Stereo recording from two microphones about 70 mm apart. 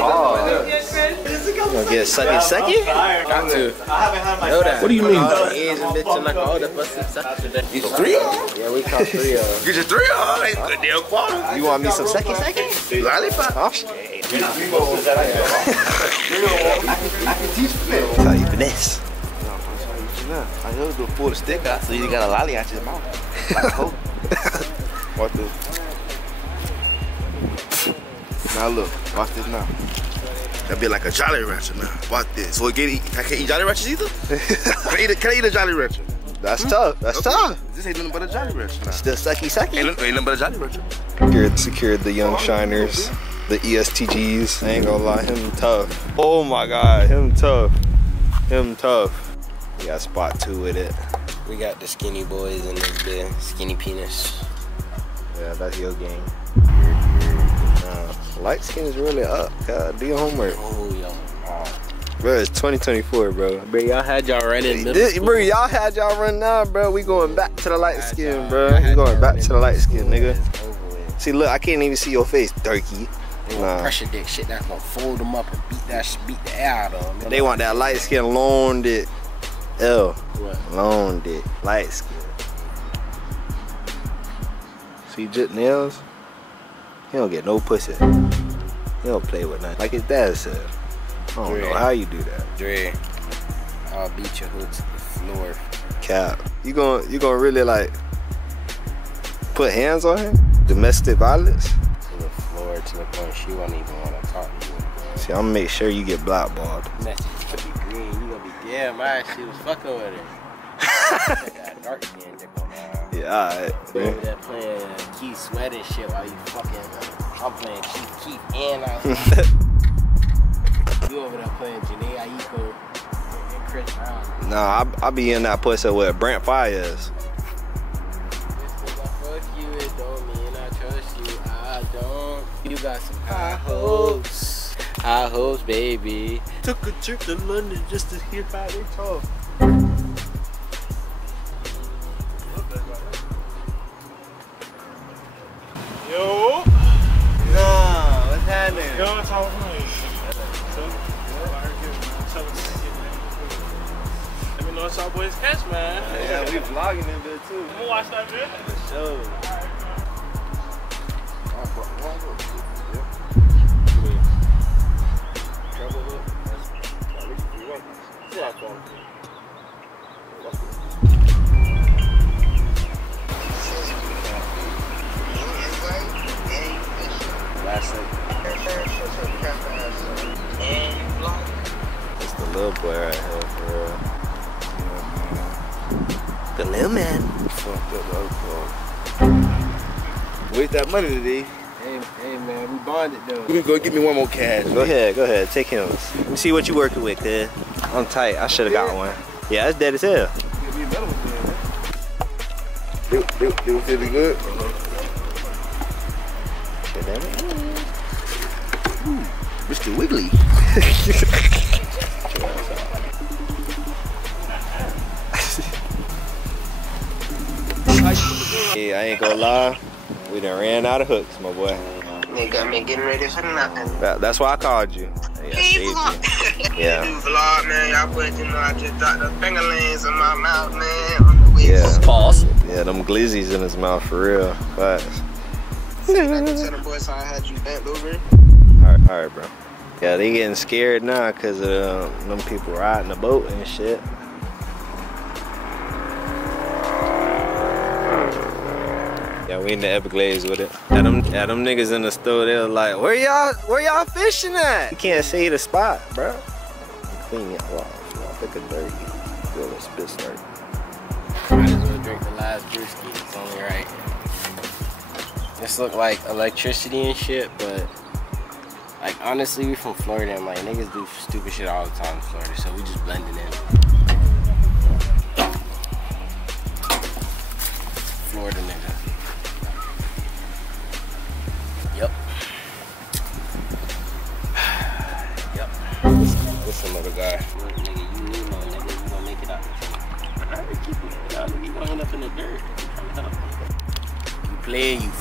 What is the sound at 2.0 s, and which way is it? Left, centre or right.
Speech, centre.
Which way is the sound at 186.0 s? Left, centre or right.
Centre.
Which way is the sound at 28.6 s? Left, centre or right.
Centre.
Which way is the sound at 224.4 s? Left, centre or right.
Centre.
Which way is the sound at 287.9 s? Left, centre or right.
Centre.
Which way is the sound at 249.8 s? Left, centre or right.
Centre.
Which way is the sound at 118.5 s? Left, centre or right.
Centre.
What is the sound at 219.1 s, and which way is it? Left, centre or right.
Speech, centre.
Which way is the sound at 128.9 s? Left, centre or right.
Centre.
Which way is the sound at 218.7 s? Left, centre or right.
Centre.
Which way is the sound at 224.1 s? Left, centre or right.
Centre.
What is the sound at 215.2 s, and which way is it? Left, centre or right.
Music, centre.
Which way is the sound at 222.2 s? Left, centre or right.
Right.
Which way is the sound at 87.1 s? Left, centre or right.
Centre.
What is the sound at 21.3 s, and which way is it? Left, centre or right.
Speech, centre.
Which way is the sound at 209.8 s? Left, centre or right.
Centre.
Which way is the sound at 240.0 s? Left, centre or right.
Centre.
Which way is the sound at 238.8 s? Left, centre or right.
Centre.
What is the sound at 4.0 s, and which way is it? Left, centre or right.
Speech, centre.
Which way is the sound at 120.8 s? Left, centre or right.
Centre.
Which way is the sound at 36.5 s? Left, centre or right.
Centre.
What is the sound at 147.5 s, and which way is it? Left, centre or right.
Music, centre.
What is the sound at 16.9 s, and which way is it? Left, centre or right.
Speech, centre.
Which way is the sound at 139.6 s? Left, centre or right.
Centre.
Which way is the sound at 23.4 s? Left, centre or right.
Centre.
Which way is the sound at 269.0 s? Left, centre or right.
Centre.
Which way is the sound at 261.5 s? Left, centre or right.
Centre.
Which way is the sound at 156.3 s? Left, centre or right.
Centre.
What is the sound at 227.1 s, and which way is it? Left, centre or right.
Music, centre.